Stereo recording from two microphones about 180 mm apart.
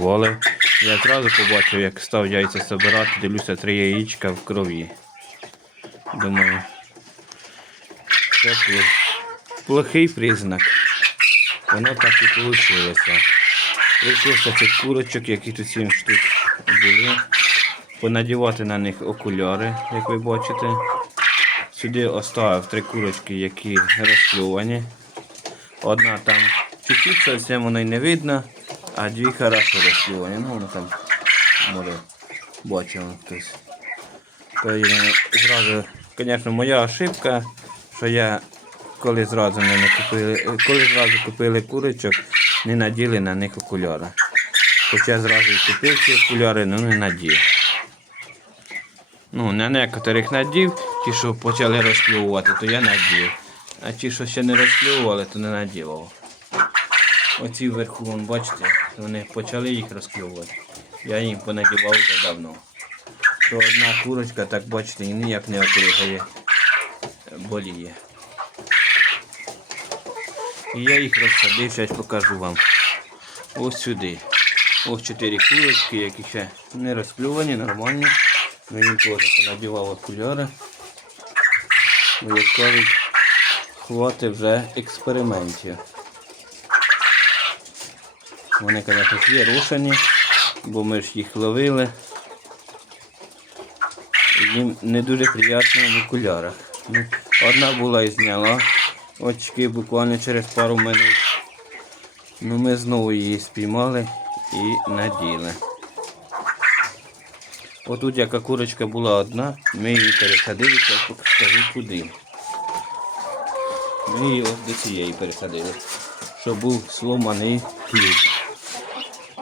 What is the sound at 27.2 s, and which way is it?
Speech, 10° right (ahead or behind).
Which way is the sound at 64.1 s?
15° right (ahead or behind).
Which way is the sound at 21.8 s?
5° right (ahead or behind).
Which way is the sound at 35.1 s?
10° right (ahead or behind).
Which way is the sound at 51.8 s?
20° right (ahead or behind).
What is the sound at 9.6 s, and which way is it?
Speech, 5° right (ahead or behind).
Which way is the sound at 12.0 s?
Centre (ahead or behind).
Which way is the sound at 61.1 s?
5° right (ahead or behind).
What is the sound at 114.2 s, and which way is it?
Speech, 25° left (ahead or behind).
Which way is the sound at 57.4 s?
10° right (ahead or behind).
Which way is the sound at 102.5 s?
15° left (ahead or behind).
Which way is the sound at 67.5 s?
10° right (ahead or behind).